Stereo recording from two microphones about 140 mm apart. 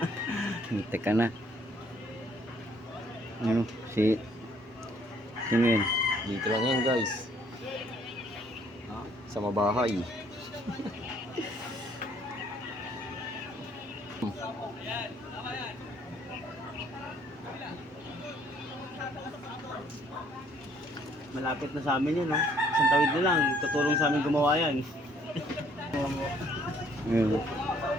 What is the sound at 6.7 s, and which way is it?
Speech, 35° right (ahead or behind).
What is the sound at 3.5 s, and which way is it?
Speech, 20° right (ahead or behind).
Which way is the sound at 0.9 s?
15° right (ahead or behind).